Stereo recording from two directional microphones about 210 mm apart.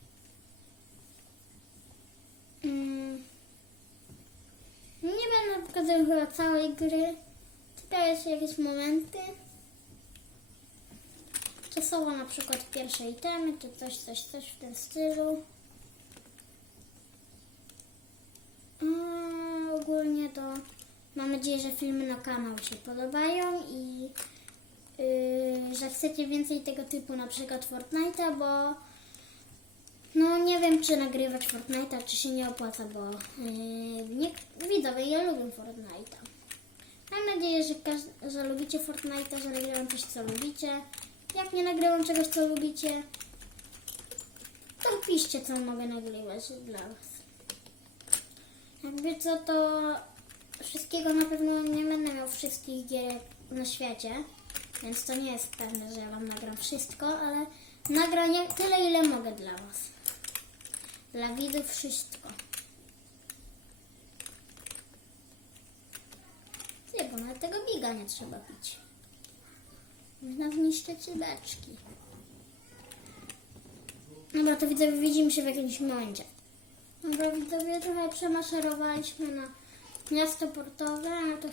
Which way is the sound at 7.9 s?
55° left (ahead or behind).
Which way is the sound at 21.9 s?
55° left (ahead or behind).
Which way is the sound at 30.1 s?
50° left (ahead or behind).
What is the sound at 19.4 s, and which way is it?
Child singing, 55° left (ahead or behind).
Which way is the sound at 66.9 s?
50° left (ahead or behind).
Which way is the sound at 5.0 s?
55° left (ahead or behind).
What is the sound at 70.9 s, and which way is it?
Speech, 50° left (ahead or behind).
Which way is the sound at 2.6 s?
55° left (ahead or behind).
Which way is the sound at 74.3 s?
55° left (ahead or behind).